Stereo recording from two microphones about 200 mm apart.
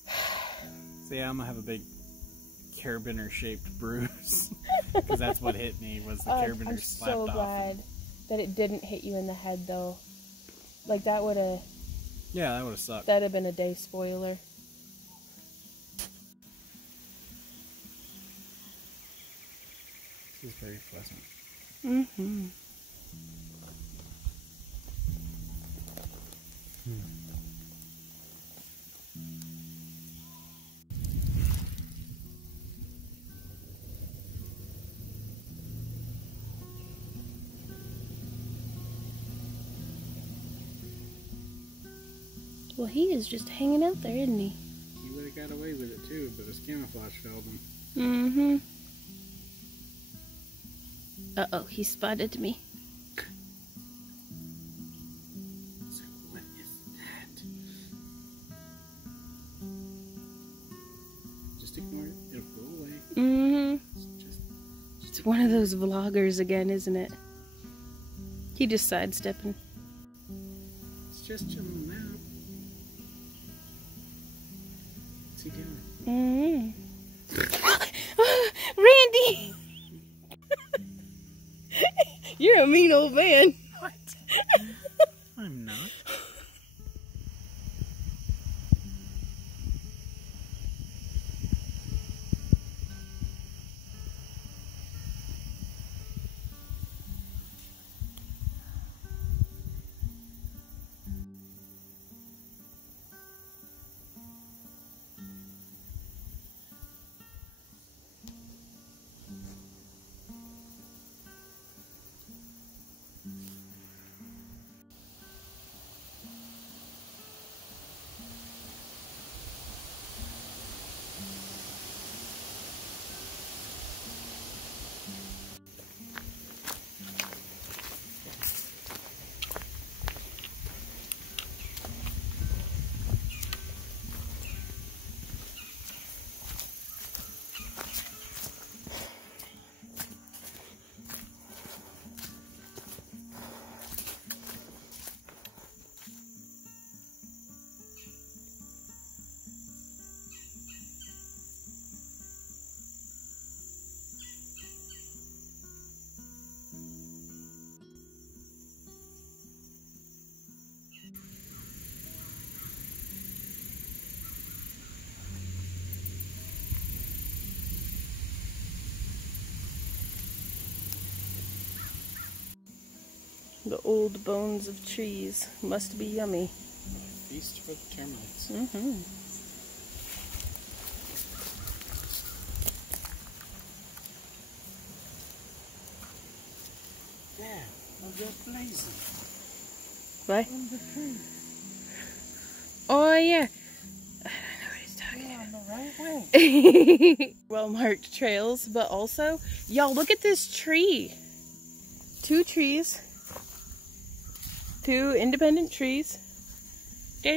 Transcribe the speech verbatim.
So yeah, I'm gonna have a big carabiner shaped bruise because that's what hit me, was the uh, carabiner I'm slapped so off. I'm so glad that it didn't hit you in the head though. Like that would have. Yeah, that would have sucked. That'd have been a day spoiler. This is very pleasant. Mm-hmm. Hmm. Well, he is just hanging out there, isn't he? He would have got away with it too, but his camouflage failed him. Mm-hmm. Uh-oh, he spotted me. So what is that? Just ignore it. It'll go away. Mm-hmm. It's, just, just it's one of those vloggers again, isn't it? He just sidestepping. It's just chilling out. What's he doing? Mm-hmm. Randy! You're a mean old man. What? I'm not. The old bones of trees must be yummy. Feast for the termites. Mm-hmm. Dad, I've got blazing. What? On the tree. Oh yeah. I don't know what he's talking You're about. On the right way. Well marked trails, but also, y'all look at this tree. Two trees. Two independent trees.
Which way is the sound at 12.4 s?
10° right (ahead or behind).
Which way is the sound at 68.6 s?
5° right (ahead or behind).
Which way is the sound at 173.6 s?
5° left (ahead or behind).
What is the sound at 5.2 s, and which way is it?
Speech, 10° right (ahead or behind).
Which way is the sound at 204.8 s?
15° right (ahead or behind).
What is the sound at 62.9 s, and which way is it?
Music, 5° right (ahead or behind).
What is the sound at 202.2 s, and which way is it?
Speech, 15° right (ahead or behind).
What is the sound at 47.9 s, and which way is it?
Speech, 5° right (ahead or behind).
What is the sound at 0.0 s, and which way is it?
Music, 20° left (ahead or behind).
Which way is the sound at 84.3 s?
40° left (ahead or behind).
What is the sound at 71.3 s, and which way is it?
Speech, 55° right (ahead or behind).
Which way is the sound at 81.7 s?
40° left (ahead or behind).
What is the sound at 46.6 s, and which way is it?
Speech, 60° right (ahead or behind).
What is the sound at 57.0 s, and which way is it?
Music, 60° right (ahead or behind).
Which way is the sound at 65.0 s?
5° right (ahead or behind).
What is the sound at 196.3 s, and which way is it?
Speech, 5° left (ahead or behind).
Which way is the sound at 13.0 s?
25° left (ahead or behind).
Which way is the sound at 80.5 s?
30° left (ahead or behind).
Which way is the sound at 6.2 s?
25° left (ahead or behind).